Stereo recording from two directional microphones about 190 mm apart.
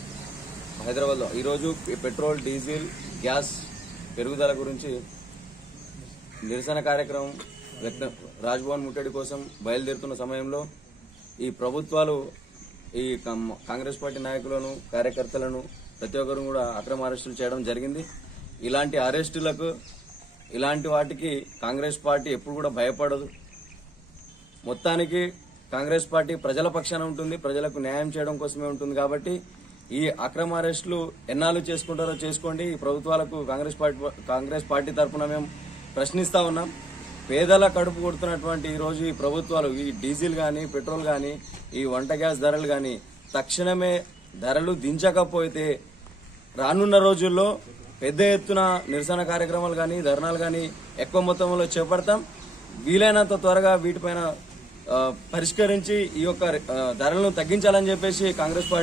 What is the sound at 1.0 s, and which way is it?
Speech, 30° left (ahead or behind).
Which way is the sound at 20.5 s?
Centre (ahead or behind).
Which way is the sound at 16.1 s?
35° left (ahead or behind).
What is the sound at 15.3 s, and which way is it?
Speech, 20° left (ahead or behind).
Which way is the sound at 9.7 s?
5° left (ahead or behind).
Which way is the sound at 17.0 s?
5° left (ahead or behind).